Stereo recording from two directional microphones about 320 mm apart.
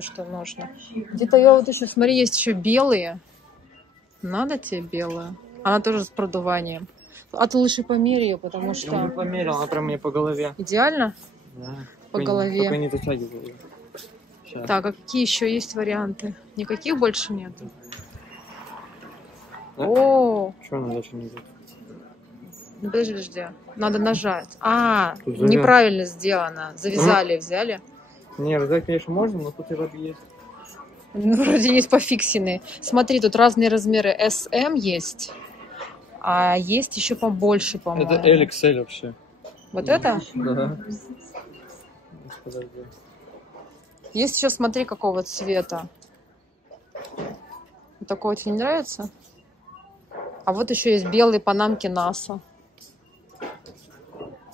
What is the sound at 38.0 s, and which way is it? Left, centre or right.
Speech, centre.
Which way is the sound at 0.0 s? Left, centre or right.
Centre.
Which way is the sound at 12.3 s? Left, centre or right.
Centre.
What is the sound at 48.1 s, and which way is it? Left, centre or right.
Speech, centre.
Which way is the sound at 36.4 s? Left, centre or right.
Centre.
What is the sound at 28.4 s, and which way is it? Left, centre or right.
Speech, centre.